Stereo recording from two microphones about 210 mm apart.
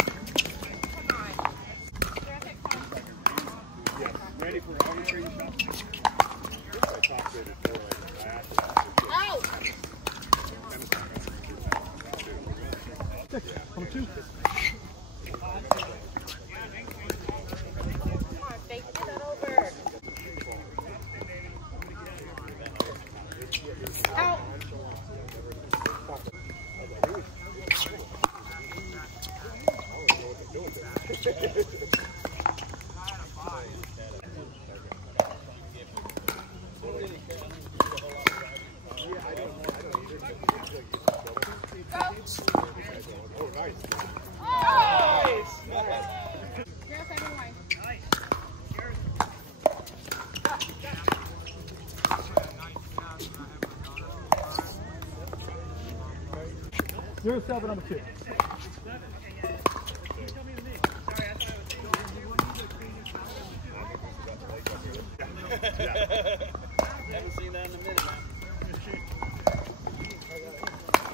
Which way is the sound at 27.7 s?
45° right (ahead or behind).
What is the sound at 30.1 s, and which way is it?
Finger snapping, 10° right (ahead or behind).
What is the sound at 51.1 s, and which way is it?
Basketball bounce, 50° right (ahead or behind).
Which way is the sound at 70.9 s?
Centre (ahead or behind).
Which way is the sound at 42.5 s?
40° right (ahead or behind).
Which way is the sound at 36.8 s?
35° right (ahead or behind).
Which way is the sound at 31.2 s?
35° right (ahead or behind).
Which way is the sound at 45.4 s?
35° right (ahead or behind).